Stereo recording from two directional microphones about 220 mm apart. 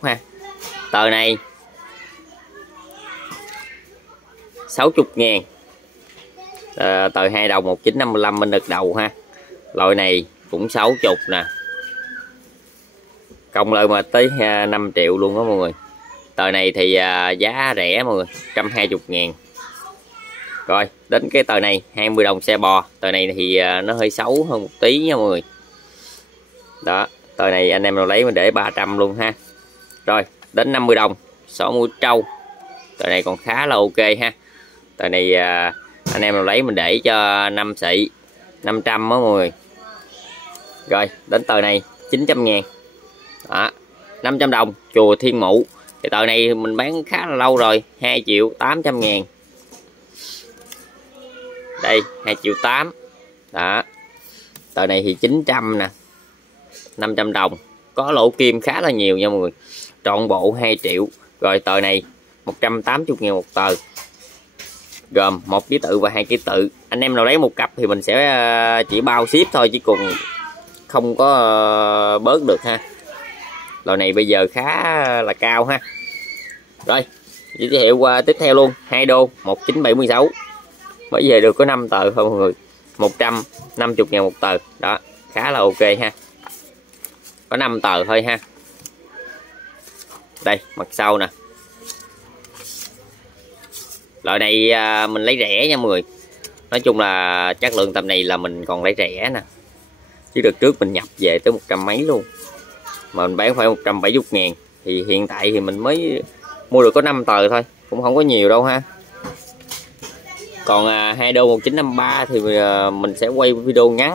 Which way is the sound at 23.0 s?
Centre (ahead or behind).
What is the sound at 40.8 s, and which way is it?
Speech, 10° left (ahead or behind).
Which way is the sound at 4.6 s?
Centre (ahead or behind).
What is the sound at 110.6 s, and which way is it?
Speech, 25° left (ahead or behind).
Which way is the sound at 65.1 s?
10° left (ahead or behind).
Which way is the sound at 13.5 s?
10° left (ahead or behind).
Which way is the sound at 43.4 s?
5° right (ahead or behind).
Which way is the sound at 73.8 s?
15° left (ahead or behind).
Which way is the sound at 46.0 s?
5° left (ahead or behind).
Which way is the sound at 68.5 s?
10° left (ahead or behind).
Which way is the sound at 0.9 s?
Centre (ahead or behind).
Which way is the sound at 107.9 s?
20° left (ahead or behind).